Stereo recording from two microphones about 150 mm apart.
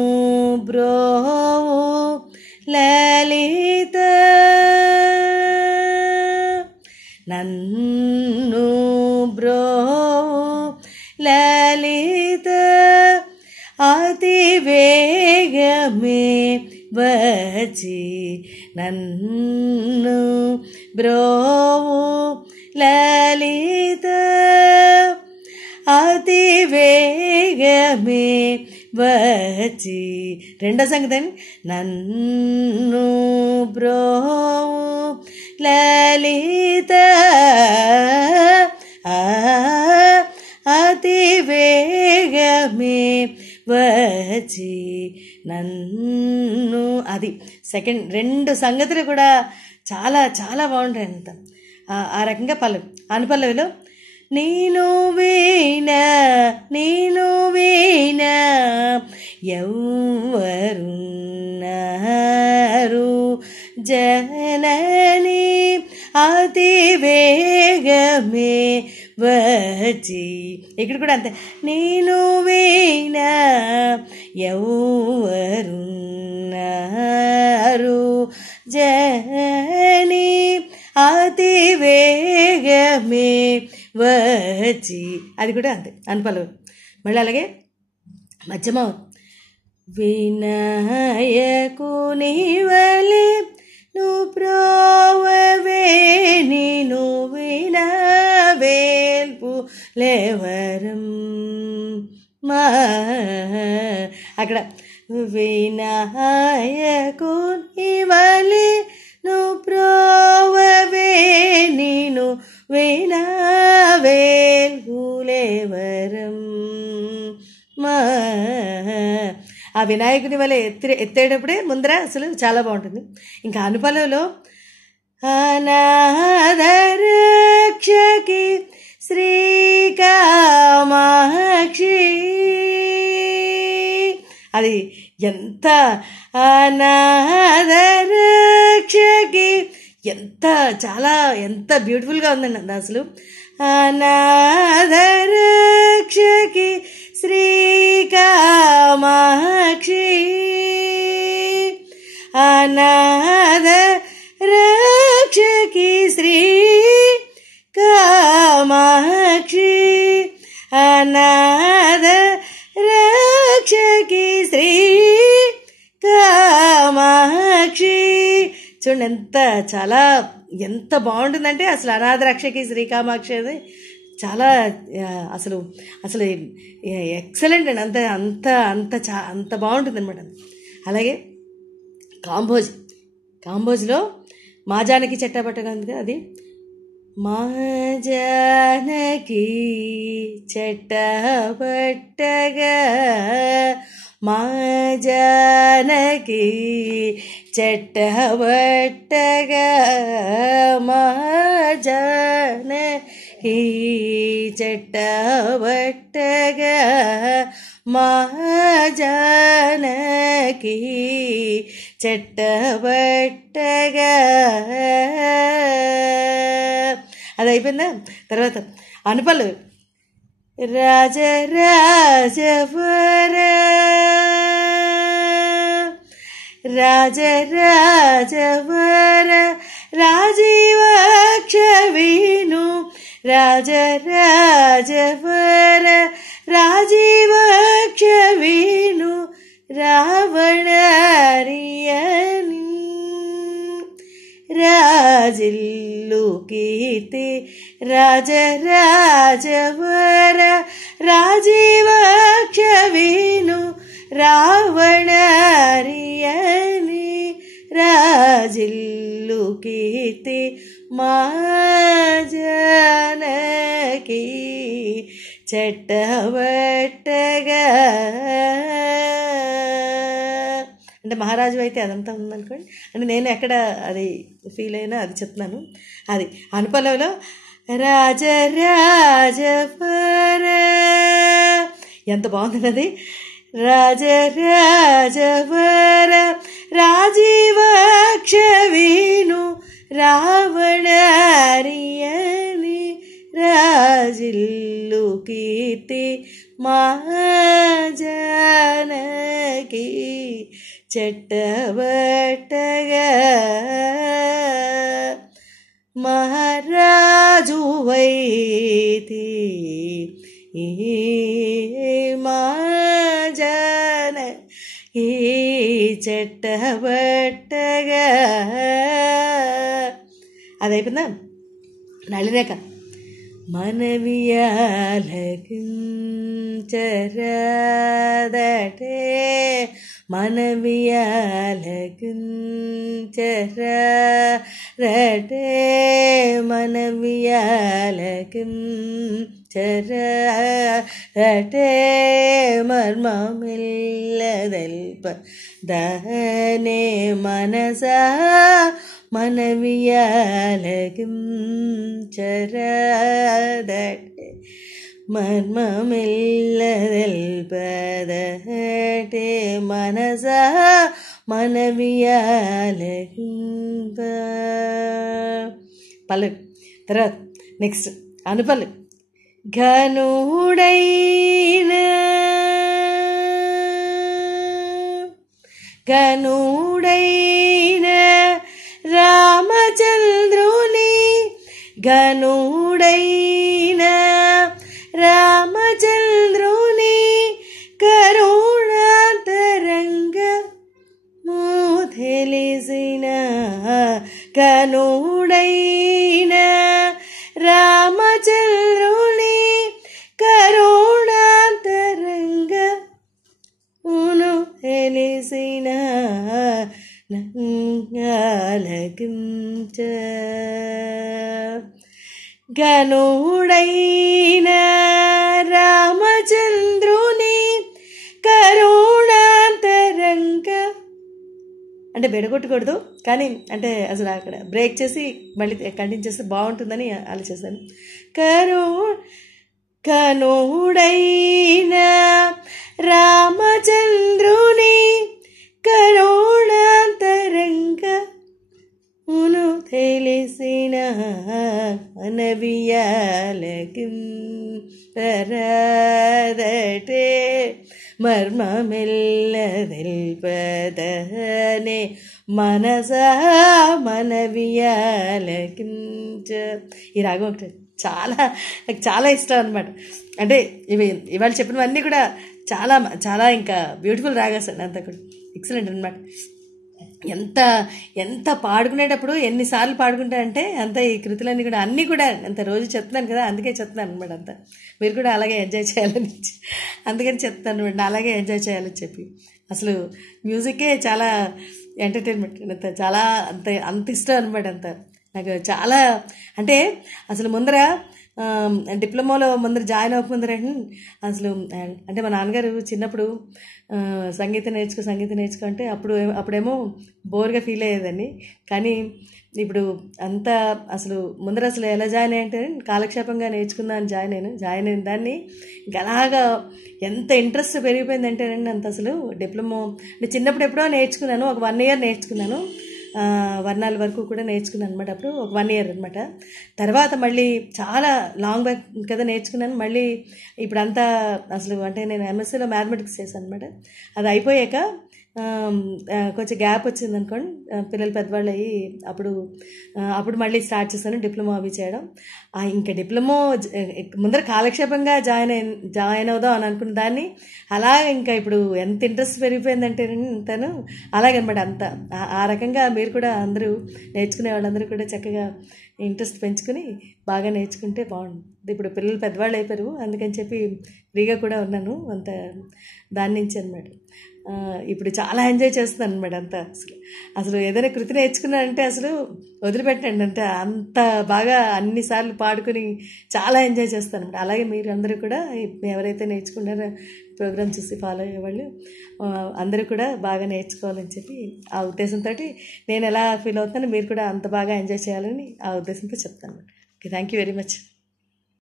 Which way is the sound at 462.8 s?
5° right (ahead or behind).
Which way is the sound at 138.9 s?
15° right (ahead or behind).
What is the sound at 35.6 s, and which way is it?
Music, 10° right (ahead or behind).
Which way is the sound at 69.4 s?
10° right (ahead or behind).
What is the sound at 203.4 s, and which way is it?
Mantra, 10° right (ahead or behind).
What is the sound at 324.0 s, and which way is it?
Mantra, 15° right (ahead or behind).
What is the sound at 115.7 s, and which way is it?
Mantra, 15° right (ahead or behind).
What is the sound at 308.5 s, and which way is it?
Mantra, 5° right (ahead or behind).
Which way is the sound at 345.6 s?
10° right (ahead or behind).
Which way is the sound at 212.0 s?
10° right (ahead or behind).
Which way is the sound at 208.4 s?
10° right (ahead or behind).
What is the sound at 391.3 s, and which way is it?
Music, 15° right (ahead or behind).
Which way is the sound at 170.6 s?
10° right (ahead or behind).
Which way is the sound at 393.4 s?
10° right (ahead or behind).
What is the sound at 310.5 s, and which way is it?
Music, 10° right (ahead or behind).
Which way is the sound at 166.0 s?
15° right (ahead or behind).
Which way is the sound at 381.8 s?
15° right (ahead or behind).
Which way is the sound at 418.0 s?
15° right (ahead or behind).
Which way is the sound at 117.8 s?
15° right (ahead or behind).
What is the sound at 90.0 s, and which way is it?
Speech, 10° right (ahead or behind).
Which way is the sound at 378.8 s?
10° right (ahead or behind).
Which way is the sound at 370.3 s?
10° right (ahead or behind).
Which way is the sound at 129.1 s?
10° right (ahead or behind).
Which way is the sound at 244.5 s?
15° right (ahead or behind).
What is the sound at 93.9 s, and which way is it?
Music, 15° right (ahead or behind).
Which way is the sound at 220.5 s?
10° right (ahead or behind).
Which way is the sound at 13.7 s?
10° right (ahead or behind).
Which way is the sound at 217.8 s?
10° right (ahead or behind).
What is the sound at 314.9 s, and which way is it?
Music, 15° right (ahead or behind).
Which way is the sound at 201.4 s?
10° right (ahead or behind).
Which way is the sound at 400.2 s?
15° right (ahead or behind).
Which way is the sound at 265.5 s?
15° right (ahead or behind).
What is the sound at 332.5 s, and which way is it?
Music, 10° right (ahead or behind).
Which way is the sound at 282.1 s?
10° right (ahead or behind).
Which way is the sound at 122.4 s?
10° right (ahead or behind).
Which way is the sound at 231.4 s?
15° right (ahead or behind).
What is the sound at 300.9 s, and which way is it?
Mantra, 15° right (ahead or behind).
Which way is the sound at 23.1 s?
5° right (ahead or behind).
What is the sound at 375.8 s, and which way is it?
Mantra, 15° right (ahead or behind).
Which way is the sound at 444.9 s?
15° right (ahead or behind).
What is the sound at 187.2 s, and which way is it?
Mantra, 10° right (ahead or behind).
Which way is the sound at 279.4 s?
15° right (ahead or behind).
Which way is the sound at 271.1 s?
10° right (ahead or behind).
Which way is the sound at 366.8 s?
10° right (ahead or behind).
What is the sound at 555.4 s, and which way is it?
A woman's voice, 15° right (ahead or behind).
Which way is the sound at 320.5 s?
10° right (ahead or behind).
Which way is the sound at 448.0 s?
10° right (ahead or behind).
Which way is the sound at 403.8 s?
15° right (ahead or behind).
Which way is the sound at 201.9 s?
10° right (ahead or behind).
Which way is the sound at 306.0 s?
15° right (ahead or behind).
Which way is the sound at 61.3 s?
10° right (ahead or behind).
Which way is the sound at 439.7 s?
10° right (ahead or behind).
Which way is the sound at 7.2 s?
10° right (ahead or behind).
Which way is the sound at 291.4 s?
5° right (ahead or behind).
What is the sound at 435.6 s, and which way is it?
Singing, 15° right (ahead or behind).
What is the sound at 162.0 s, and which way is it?
Female singing, 15° right (ahead or behind).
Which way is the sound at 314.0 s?
15° right (ahead or behind).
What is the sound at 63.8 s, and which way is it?
Music, 10° right (ahead or behind).